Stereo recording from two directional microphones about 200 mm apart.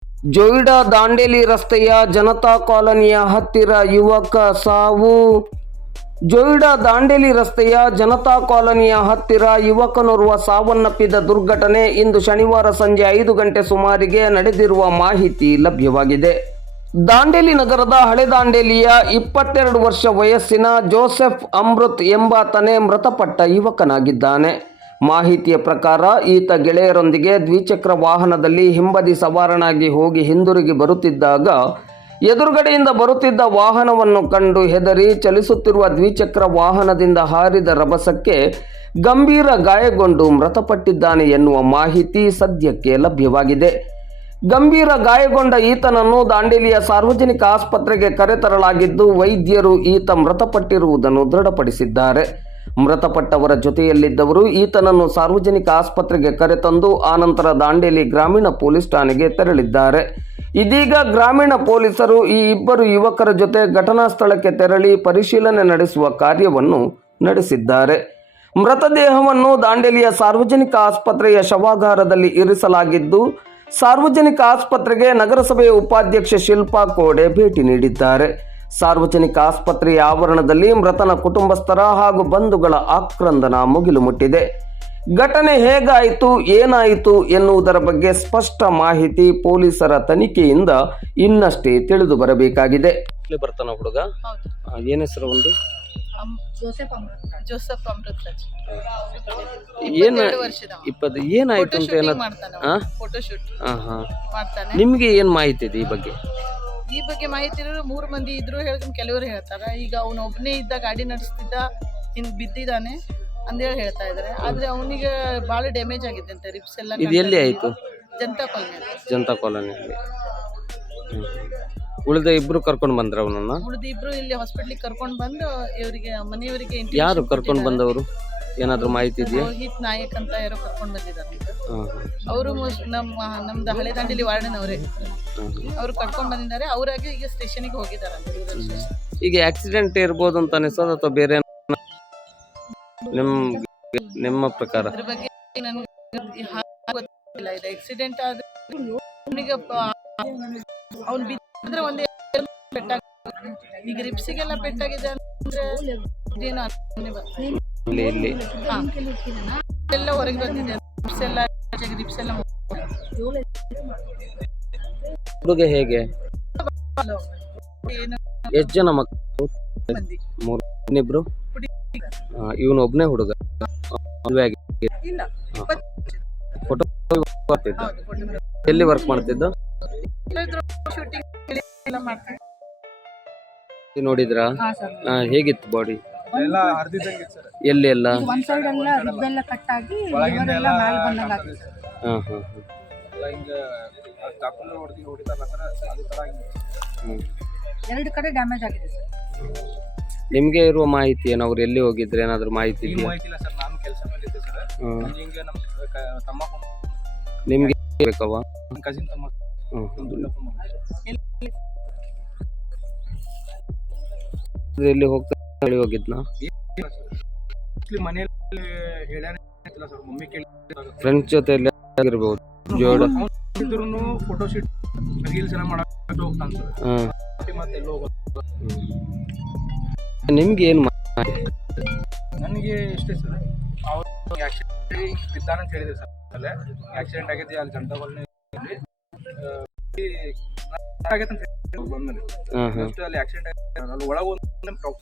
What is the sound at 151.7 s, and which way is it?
Music, 5° left (ahead or behind).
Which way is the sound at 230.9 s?
5° left (ahead or behind).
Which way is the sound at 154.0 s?
5° left (ahead or behind).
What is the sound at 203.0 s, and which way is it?
Music, 5° right (ahead or behind).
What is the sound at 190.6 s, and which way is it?
Speech, 15° left (ahead or behind).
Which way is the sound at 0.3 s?
30° right (ahead or behind).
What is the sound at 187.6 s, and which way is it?
Speech, 5° left (ahead or behind).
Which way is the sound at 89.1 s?
10° right (ahead or behind).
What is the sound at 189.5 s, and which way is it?
Speech, 15° left (ahead or behind).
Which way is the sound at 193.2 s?
10° right (ahead or behind).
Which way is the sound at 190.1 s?
10° right (ahead or behind).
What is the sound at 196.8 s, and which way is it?
Music, 35° left (ahead or behind).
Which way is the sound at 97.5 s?
5° left (ahead or behind).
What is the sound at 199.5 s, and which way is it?
Speech, centre (ahead or behind).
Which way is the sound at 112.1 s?
Centre (ahead or behind).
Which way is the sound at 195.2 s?
Centre (ahead or behind).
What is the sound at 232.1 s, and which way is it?
Speech, centre (ahead or behind).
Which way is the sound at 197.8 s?
5° left (ahead or behind).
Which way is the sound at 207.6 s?
Centre (ahead or behind).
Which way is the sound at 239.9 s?
5° right (ahead or behind).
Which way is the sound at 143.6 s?
Centre (ahead or behind).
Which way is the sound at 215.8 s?
Centre (ahead or behind).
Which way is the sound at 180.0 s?
Centre (ahead or behind).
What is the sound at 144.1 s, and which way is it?
Speech, 5° left (ahead or behind).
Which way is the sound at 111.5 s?
Centre (ahead or behind).